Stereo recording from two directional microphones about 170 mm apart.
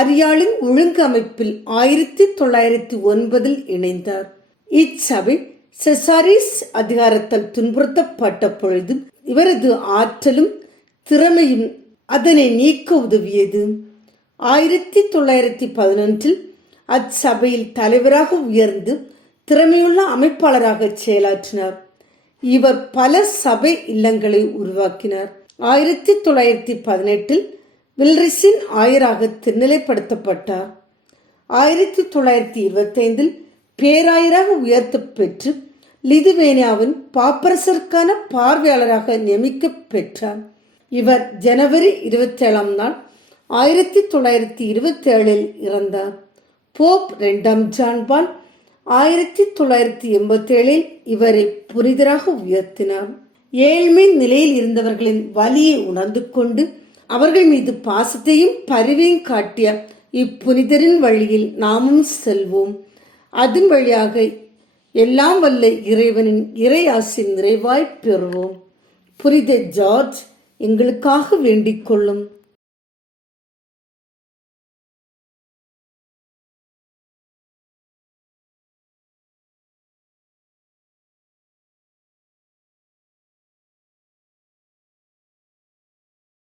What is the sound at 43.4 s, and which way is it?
A woman's voice, 30° left (ahead or behind).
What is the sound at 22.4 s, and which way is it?
A woman's voice, 30° left (ahead or behind).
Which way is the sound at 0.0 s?
30° left (ahead or behind).